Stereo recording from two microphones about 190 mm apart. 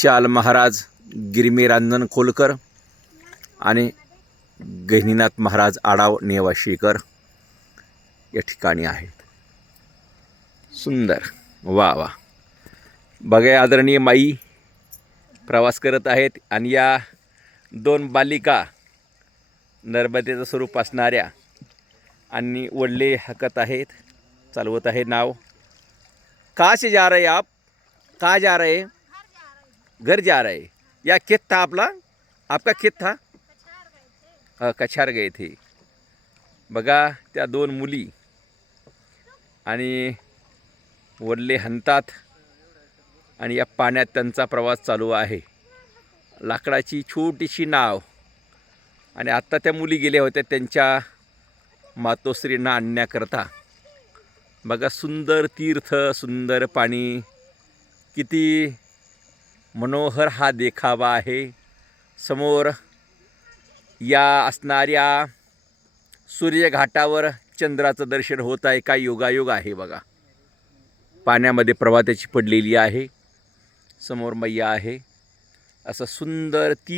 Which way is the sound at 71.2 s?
5° right (ahead or behind).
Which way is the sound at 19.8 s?
10° right (ahead or behind).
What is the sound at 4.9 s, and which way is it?
Speech, 20° right (ahead or behind).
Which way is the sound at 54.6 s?
5° right (ahead or behind).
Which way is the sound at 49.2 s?
5° right (ahead or behind).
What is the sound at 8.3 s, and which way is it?
Speech, 15° right (ahead or behind).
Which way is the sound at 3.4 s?
20° right (ahead or behind).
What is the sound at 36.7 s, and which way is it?
Speech, 5° right (ahead or behind).